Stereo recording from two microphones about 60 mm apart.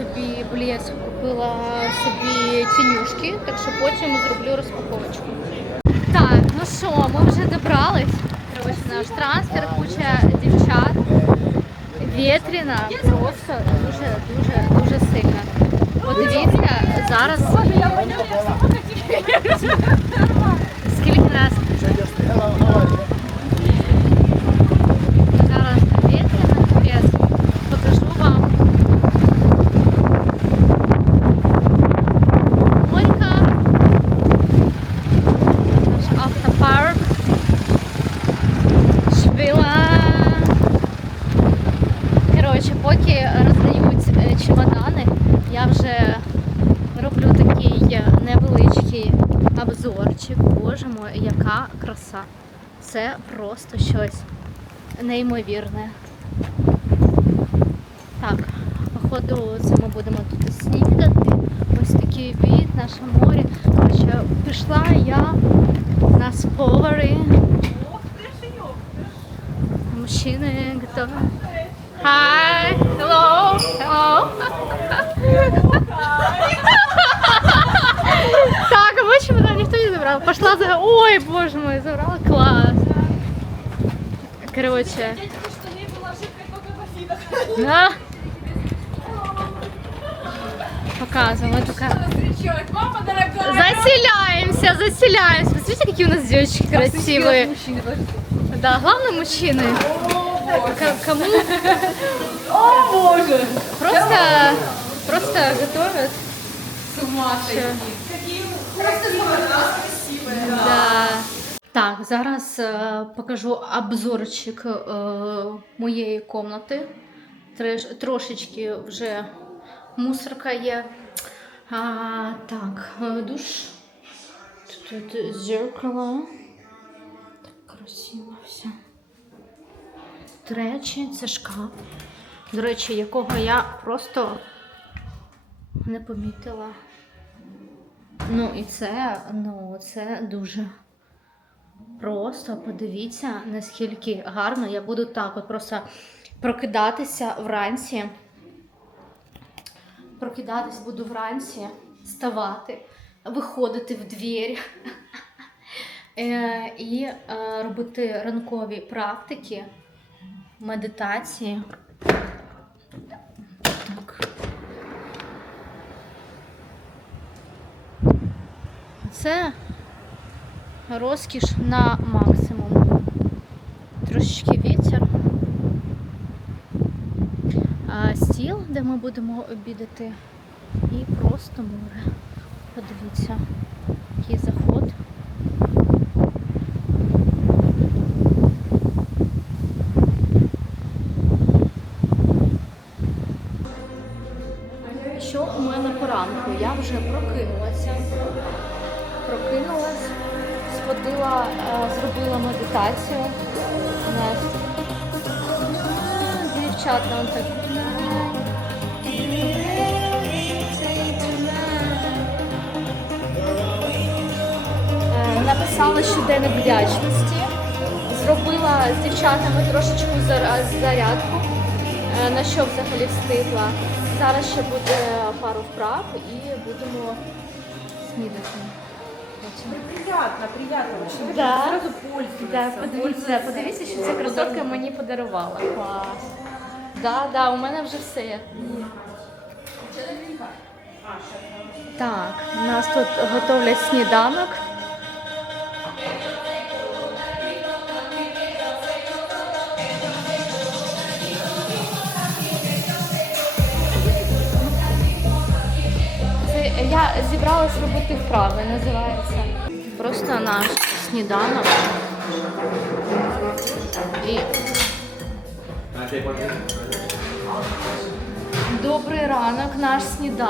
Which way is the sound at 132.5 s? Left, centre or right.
Centre.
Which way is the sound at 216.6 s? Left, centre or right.
Centre.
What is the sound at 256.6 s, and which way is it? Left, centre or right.
Music, centre.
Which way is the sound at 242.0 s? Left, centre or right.
Centre.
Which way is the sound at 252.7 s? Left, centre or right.
Right.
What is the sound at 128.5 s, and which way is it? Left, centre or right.
Speech, right.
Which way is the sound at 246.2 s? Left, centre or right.
Centre.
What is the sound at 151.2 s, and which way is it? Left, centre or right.
A woman's voice, centre.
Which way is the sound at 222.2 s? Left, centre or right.
Centre.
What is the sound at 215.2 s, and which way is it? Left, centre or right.
Music, centre.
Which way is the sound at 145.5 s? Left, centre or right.
Centre.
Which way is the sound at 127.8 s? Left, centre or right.
Right.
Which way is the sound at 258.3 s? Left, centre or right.
Centre.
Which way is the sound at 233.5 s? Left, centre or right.
Centre.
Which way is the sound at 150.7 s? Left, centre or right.
Centre.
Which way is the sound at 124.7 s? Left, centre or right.
Centre.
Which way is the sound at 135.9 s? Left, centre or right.
Centre.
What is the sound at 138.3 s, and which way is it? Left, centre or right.
A woman's voice, centre.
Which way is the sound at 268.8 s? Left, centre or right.
Centre.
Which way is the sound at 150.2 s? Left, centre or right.
Centre.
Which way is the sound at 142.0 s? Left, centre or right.
Centre.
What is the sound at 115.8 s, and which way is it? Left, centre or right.
A woman's voice, centre.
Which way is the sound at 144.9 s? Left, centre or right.
Centre.